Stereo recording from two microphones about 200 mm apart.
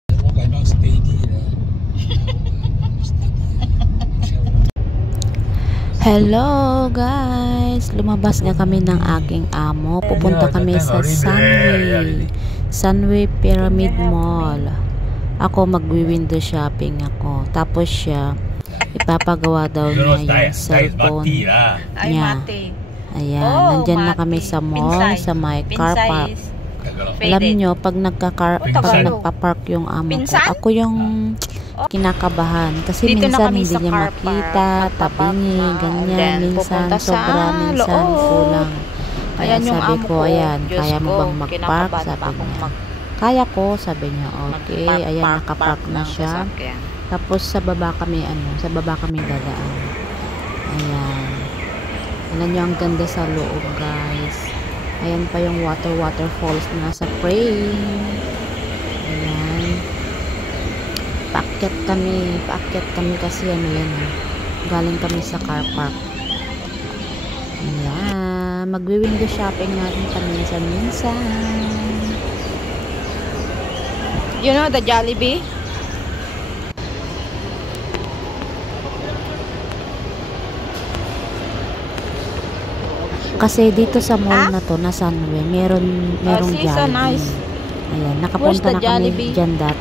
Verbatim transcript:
我感到steady 的。Hello guys! Lumabas nga kami ng aking amo. Pupunta kami sa Sunway. Sunway Pyramid Mall. Ako magwi-window shopping ako. Tapos siya, ipapagawa daw niya yung cellphone niya. Ayan, nandyan na kami sa mall, sa my car park. Alam nyo, pag, nagka-car, pag nagpa-park yung amo ko, ako yung kinakabahan kasi dito minsan hindi niya makita, tabingi, ganyan, minsan sobra, minsan kulang. Kaya sabi ko, ayan, kaya mo bang mag-park? Sabi niya, kaya ko, sabi niya, okay, ayan, nakapark na siya. Tapos sa baba kami, ano, sa baba kami dadaan. Ayan, alam niyo, ang ganda sa loob guys. Ayan pa yung water waterfalls na nasa frame. Ayan, paakyat kami, paakyat kami kasi ano yan, eh. Galing kami sa car park. Ayan, magwi-window shopping natin paminsan-minsan. You know the Jollibee? Kasi dito sa mall na to, na Sunway, meron merong Jollibee. Ayan, nakapunta na kami dyan dati.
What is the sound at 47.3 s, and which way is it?
Speech, centre (ahead or behind).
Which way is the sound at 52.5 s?
Centre (ahead or behind).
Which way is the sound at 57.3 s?
Centre (ahead or behind).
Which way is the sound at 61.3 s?
Centre (ahead or behind).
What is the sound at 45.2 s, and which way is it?
Speech, 25° right (ahead or behind).